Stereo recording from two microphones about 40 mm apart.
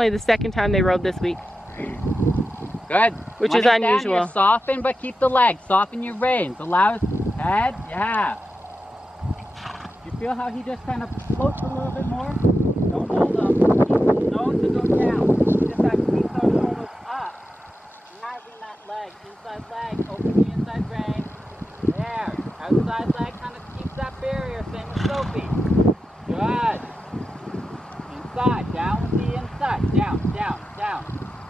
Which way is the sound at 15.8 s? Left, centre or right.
Centre.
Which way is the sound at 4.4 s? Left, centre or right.
Left.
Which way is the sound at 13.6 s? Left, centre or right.
Left.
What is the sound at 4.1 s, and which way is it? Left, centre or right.
A man's voice, left.